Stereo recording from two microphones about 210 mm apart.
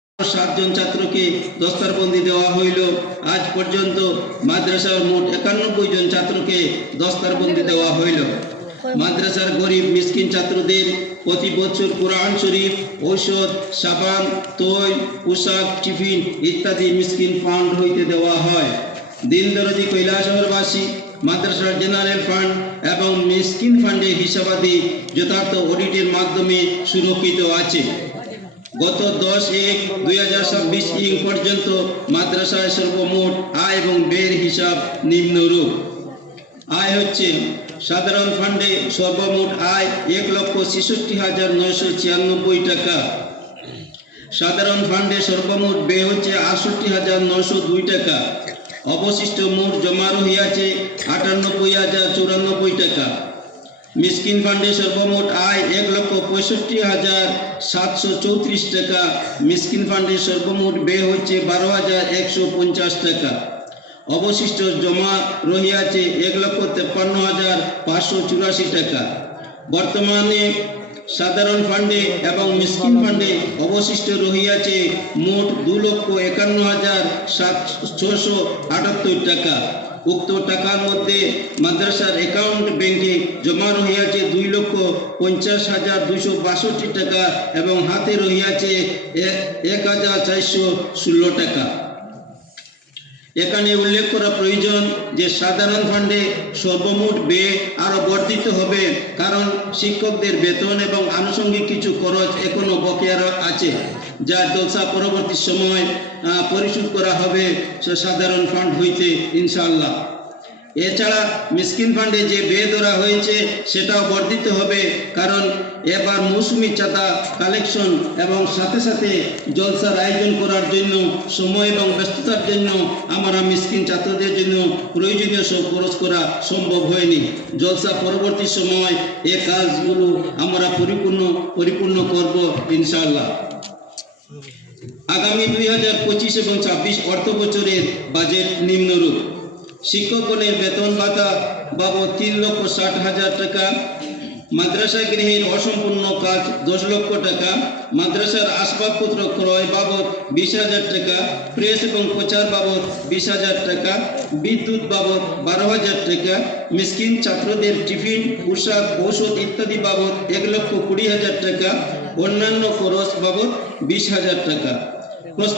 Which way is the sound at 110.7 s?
50° left (ahead or behind).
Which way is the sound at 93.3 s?
50° left (ahead or behind).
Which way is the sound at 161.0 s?
55° left (ahead or behind).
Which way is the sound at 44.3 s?
50° left (ahead or behind).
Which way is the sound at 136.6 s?
50° left (ahead or behind).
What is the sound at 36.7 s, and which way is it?
A man's voice, 50° left (ahead or behind).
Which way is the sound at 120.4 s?
50° left (ahead or behind).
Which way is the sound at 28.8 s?
50° left (ahead or behind).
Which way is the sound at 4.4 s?
50° left (ahead or behind).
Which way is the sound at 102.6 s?
50° left (ahead or behind).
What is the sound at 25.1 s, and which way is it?
A man's voice, 50° left (ahead or behind).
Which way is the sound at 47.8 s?
50° left (ahead or behind).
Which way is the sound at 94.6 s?
50° left (ahead or behind).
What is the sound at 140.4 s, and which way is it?
A man's voice, 50° left (ahead or behind).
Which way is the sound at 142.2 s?
50° left (ahead or behind).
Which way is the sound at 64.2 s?
50° left (ahead or behind).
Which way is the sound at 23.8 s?
55° left (ahead or behind).